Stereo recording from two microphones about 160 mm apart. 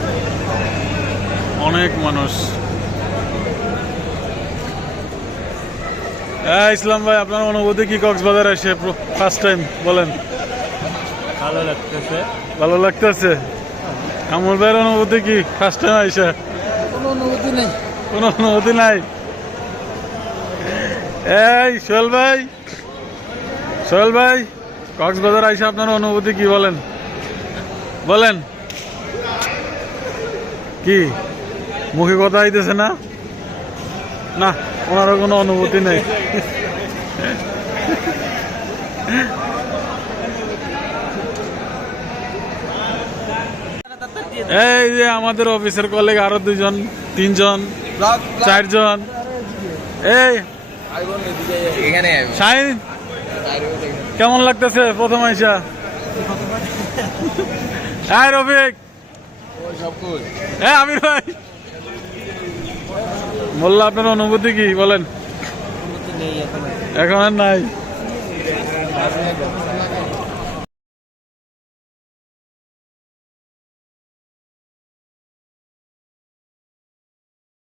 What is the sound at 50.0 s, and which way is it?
A man's voice, 20° right (ahead or behind).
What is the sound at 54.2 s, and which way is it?
A man's voice, 10° right (ahead or behind).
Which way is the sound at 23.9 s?
10° right (ahead or behind).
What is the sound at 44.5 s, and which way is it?
A man's voice, 10° right (ahead or behind).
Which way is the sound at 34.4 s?
15° right (ahead or behind).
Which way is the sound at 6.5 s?
5° right (ahead or behind).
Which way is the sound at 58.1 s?
10° right (ahead or behind).